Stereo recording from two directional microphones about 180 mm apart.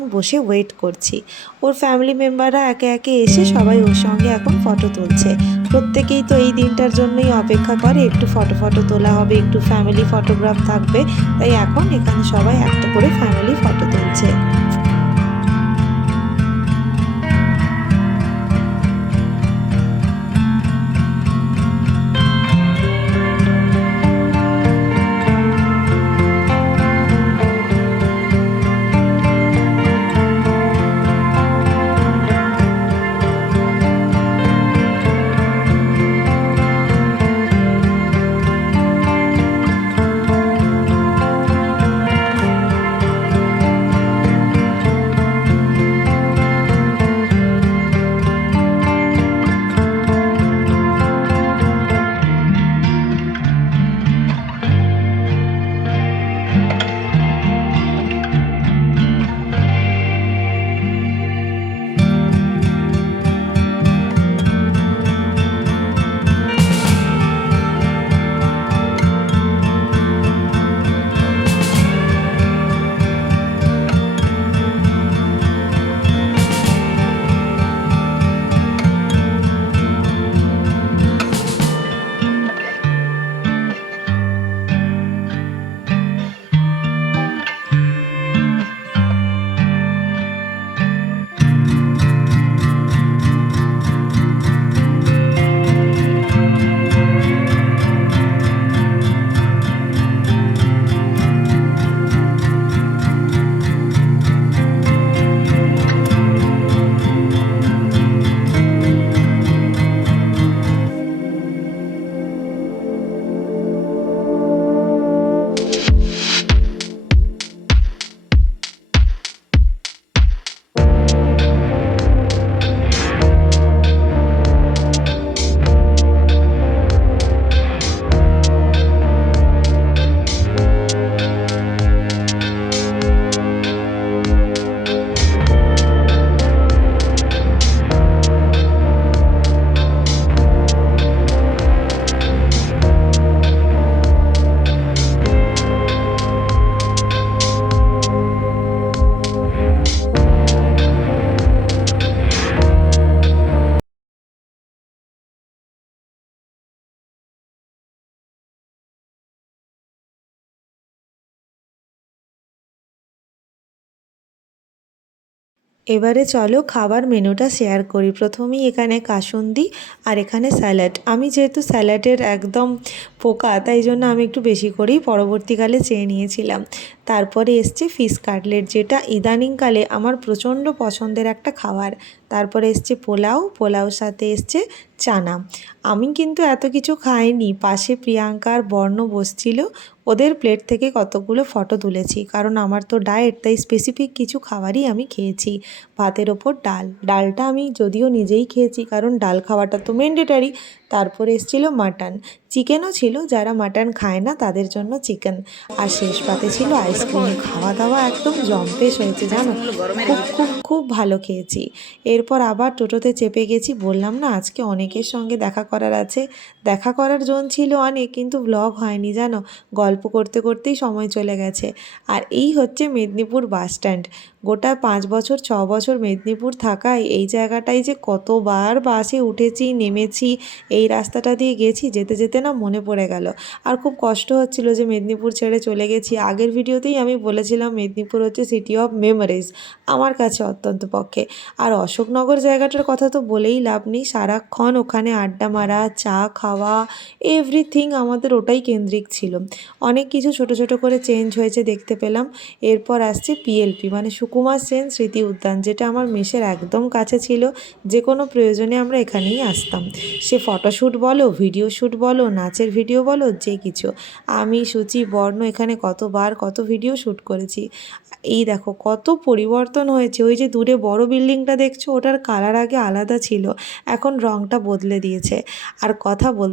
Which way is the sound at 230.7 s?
35° right (ahead or behind).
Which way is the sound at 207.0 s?
20° right (ahead or behind).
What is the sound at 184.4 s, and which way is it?
A woman's voice, 40° right (ahead or behind).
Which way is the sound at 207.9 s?
30° right (ahead or behind).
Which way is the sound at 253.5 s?
30° right (ahead or behind).